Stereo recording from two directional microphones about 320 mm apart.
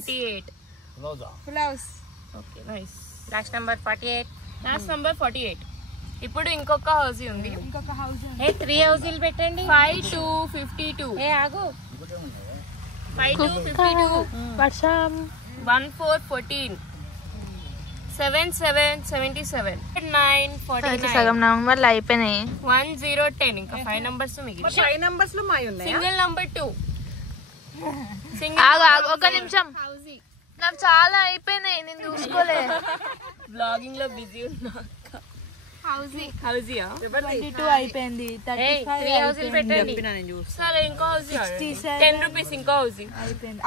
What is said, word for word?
forty-eight. Blouse. Blouse. Okay, nice. Last number forty-eight. Last hmm. number forty-eight. ఇప్పుడు ఇంకొక house ఉంది. ఇంకొక house ఉంది. ఏ త్రీ హౌస్లు పెట్టండి. five two fifty-two. ఏ ఆగు. five two fifty-two. వర్షం. one four fourteen. seven seven seventy-seven. nine forty-nine. సగం నంబర్లు అయిపోయినాయి. one zero ten. ఇంకా five numbers మిగిలి. five numbers లో మాయి ఉన్నాయి. Single number two. సింగిల్. ఆగు ఆగు ఒక నిమిషం. నాకు చాలా అయిపోయినాయి నేను చూసుకోలే. బ్లాగింగ్ లో బిజీ ఉన్నా. హౌజీ హౌజీయా twenty-two అయిపోయింది. thirty-five త్రీ హౌజీలు పెట్టండి. సరే ఇంకో హౌజీ sixty-seven ten రూపీస్ ఇంకో హౌజీ అయిపోయింది.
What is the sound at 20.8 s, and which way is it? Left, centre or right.
A woman's voice, centre.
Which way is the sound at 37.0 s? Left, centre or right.
Right.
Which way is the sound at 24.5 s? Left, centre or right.
Right.